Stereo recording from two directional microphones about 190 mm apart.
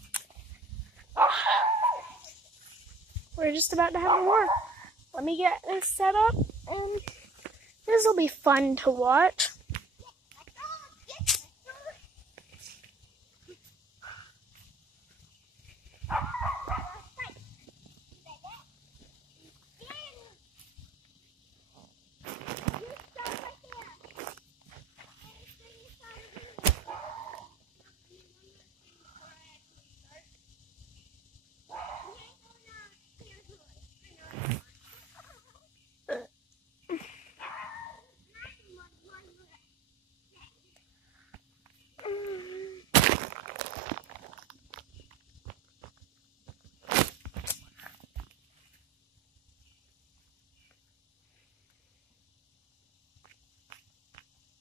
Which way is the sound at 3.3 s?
10° right (ahead or behind).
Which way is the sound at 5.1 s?
Centre (ahead or behind).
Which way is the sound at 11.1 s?
Centre (ahead or behind).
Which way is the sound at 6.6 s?
20° left (ahead or behind).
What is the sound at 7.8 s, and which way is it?
Speech, 10° right (ahead or behind).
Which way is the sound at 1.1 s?
10° right (ahead or behind).